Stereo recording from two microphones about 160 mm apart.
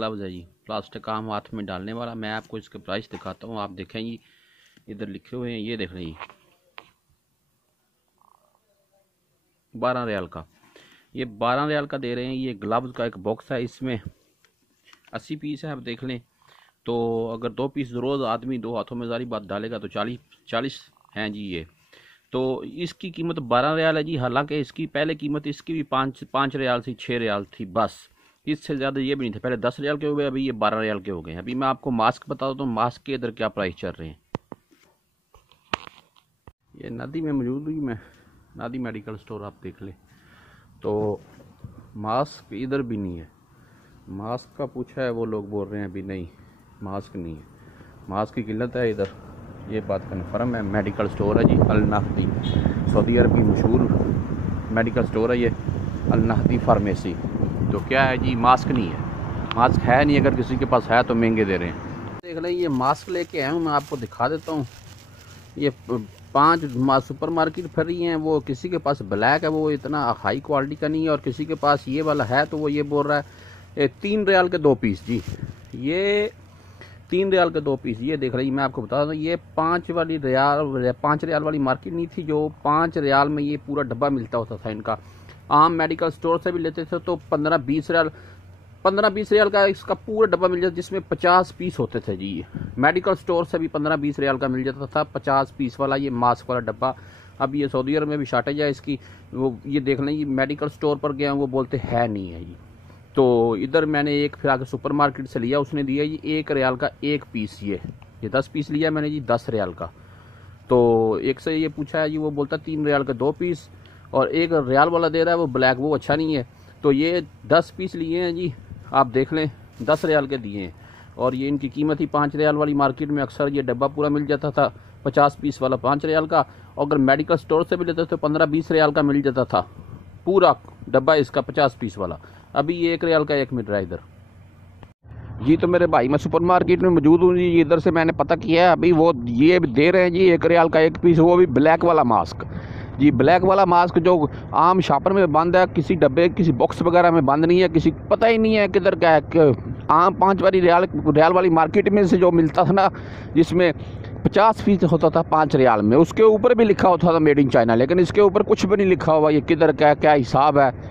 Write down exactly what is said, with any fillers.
Gloves है जी, plastic का हम हाथ में डालने वाला। मैं आपको इसके प्राइस दिखाता हूँ, आप देखेंगे इधर लिखे हुए हैं, ये देख रहे हैं बारह रियाल का, ये बारह रियाल का दे रहे हैं। ये ग्लव्स का एक बॉक्स है, इसमें अस्सी पीस है, आप देख लें। तो अगर दो पीस रोज़ आदमी दो हाथों में सारी बात डालेगा तो चालीस चालीस हैं जी ये। तो इसकी कीमत बारह रियाल है जी। हालांकि इसकी पहले कीमत इसकी भी पाँच पाँच रियाल थी, छः रियाल थी, बस इससे ज़्यादा ये भी नहीं थे। पहले दस रियाल के हो गए, अभी ये बारह रियाल के हो गए। अभी मैं आपको मास्क बता दूँ, मास्क के इधर क्या प्राइस चल रहे हैं। ये नदी में मौजूद हुई मैं नादी मेडिकल स्टोर, आप देख लें। तो मास्क इधर भी नहीं है, मास्क का पूछा है, वो लोग बोल रहे हैं अभी नहीं मास्क नहीं है, मास्क की किल्लत है इधर, ये बात कन्फर्म है। मेडिकल स्टोर है जी अल नहदी, सऊदी अरब की मशहूर मेडिकल स्टोर है ये अल नहदी फार्मेसी। तो क्या है जी, मास्क नहीं है, मास्क है नहीं, अगर किसी के पास है तो महंगे दे रहे हैं। देख लें ये मास्क लेके आया हूँ, मैं आपको दिखा देता हूँ। ये पांच सुपर मार्केट फिर रही हैं, वो किसी के पास ब्लैक है, वो इतना हाई क्वालिटी का नहीं है, और किसी के पास ये वाला है तो वो ये बोल रहा है तीन रियाल के दो पीस जी। ये तीन रियाल के दो पीस, ये देख रही मैं आपको बता दूँ। ये पाँच वाली रियाल पाँच रियाल वाली मार्केट नहीं थी, जो पाँच रियाल में ये पूरा डब्बा मिलता होता था इनका। आम मेडिकल स्टोर से भी लेते थे तो पंद्रह बीस रियाल पंद्रह बीस रियाल का इसका पूरा डब्बा मिल जाता, जिसमें पचास पीस होते थे जी। मेडिकल स्टोर से भी पंद्रह बीस रियाल का मिल जाता था, पचास पीस वाला ये मास्क वाला डब्बा। अब ये सऊदी अरब में भी शार्टेज है इसकी, वो ये देख लें। ये मेडिकल स्टोर पर गया, वो बोलते है नहीं है जी। तो इधर मैंने एक फिर आके सुपर मार्केट से लिया, उसने दिया जी एक रियाल का एक पीस। ये ये दस पीस लिया मैंने जी, दस रियाल का। तो एक से ये पूछा है जी, वो बोलता तीन रियाल का दो पीस, और एक रियाल वाला दे रहा है वो ब्लैक, वो अच्छा नहीं है। तो ये दस पीस लिए हैं जी, आप देख लें, दस रियाल के दिए हैं। और ये इनकी कीमत ही पाँच रियाल वाली मार्केट में अक्सर ये डब्बा पूरा मिल जाता था, पचास पीस वाला पाँच रियाल का। और अगर मेडिकल स्टोर से भी लेते तो पंद्रह बीस रियाल का मिल जाता था पूरा डब्बा इसका, पचास पीस वाला। अभी ये एक रियाल का एक मिल रहा है इधर जी। तो मेरे भाई मैं सुपर मार्केट में मौजूद हूँ जी, इधर से मैंने पता किया है, अभी वो ये दे रहे हैं जी एक रियाल का एक पीस, वो भी ब्लैक वाला मास्क जी। ब्लैक वाला मास्क जो आम शॉपर में बंद है, किसी डब्बे किसी बॉक्स वगैरह में बंद नहीं है, किसी पता ही नहीं है किधर क्या है। आम पाँच वाली रियाल रियाल वाली मार्केट में से जो मिलता था ना, जिसमें पचास फीसद होता था पाँच रियाल में, उसके ऊपर भी लिखा होता था मेड इन चाइना, लेकिन इसके ऊपर कुछ भी नहीं लिखा हुआ। ये किधर क्या क्या हिसाब है।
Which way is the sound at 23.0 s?
5° right (ahead or behind).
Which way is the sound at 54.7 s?
15° left (ahead or behind).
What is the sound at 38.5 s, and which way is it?
Speech, centre (ahead or behind).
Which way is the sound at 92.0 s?
25° left (ahead or behind).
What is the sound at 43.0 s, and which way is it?
Speech, 10° left (ahead or behind).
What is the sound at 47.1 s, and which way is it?
Speech, 15° left (ahead or behind).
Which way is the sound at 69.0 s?
20° left (ahead or behind).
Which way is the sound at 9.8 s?
5° right (ahead or behind).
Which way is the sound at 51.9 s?
25° left (ahead or behind).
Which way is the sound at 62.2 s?
20° left (ahead or behind).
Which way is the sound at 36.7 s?
5° left (ahead or behind).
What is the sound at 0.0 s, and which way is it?
Speech, 5° right (ahead or behind).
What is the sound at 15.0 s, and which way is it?
Speech, centre (ahead or behind).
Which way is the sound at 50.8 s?
Centre (ahead or behind).